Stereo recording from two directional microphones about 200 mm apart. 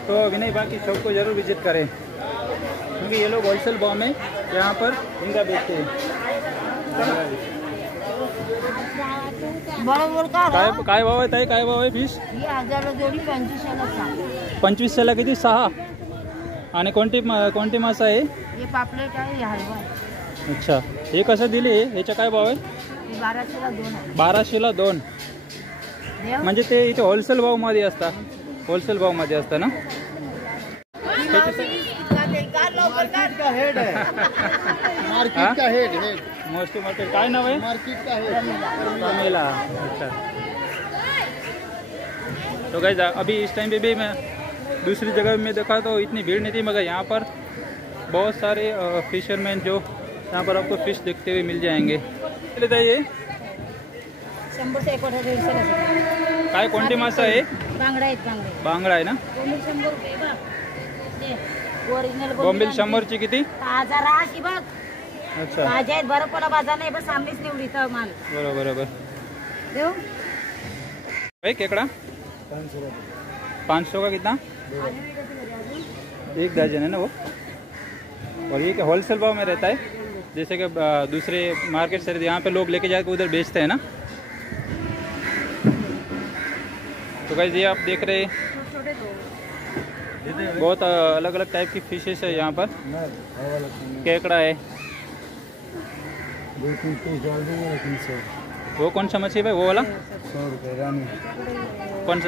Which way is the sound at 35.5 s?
15° right (ahead or behind).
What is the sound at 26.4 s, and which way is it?
Speech, 15° right (ahead or behind).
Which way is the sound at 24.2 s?
25° right (ahead or behind).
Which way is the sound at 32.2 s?
35° right (ahead or behind).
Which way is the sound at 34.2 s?
40° right (ahead or behind).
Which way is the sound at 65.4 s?
15° left (ahead or behind).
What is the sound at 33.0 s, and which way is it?
Chatter, 40° right (ahead or behind).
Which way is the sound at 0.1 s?
15° left (ahead or behind).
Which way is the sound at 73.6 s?
5° right (ahead or behind).